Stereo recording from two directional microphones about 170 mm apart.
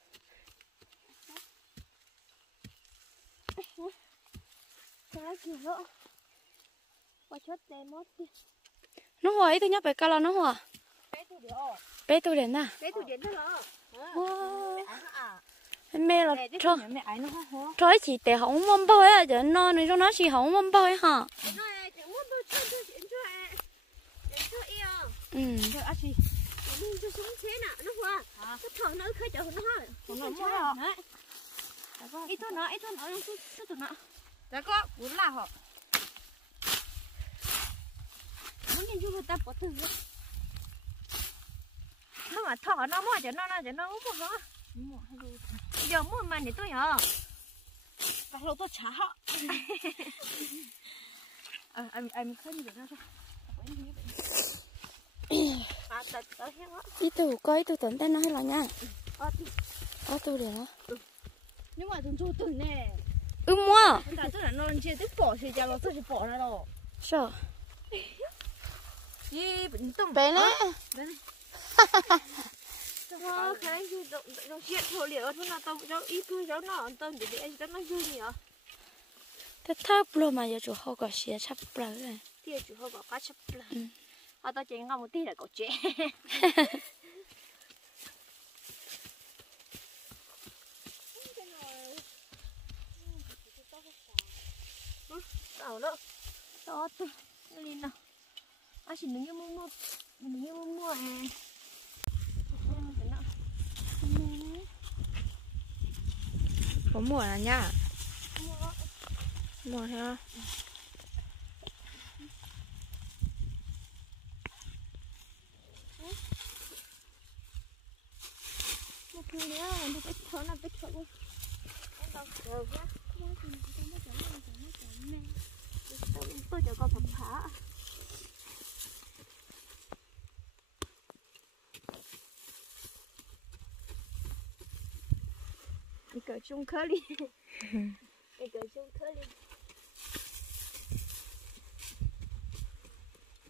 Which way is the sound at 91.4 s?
40° right (ahead or behind).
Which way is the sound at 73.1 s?
90° right.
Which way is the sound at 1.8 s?
90° right.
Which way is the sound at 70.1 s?
20° right (ahead or behind).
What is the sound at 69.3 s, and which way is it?
Speech, 90° right.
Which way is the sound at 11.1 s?
30° right (ahead or behind).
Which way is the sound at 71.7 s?
20° right (ahead or behind).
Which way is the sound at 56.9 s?
20° left (ahead or behind).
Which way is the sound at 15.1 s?
20° left (ahead or behind).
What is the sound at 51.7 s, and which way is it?
Speech, 20° left (ahead or behind).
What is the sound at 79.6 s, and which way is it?
Speech, 5° left (ahead or behind).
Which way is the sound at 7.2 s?
25° left (ahead or behind).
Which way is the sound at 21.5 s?
80° left.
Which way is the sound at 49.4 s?
10° left (ahead or behind).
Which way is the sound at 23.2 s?
50° left (ahead or behind).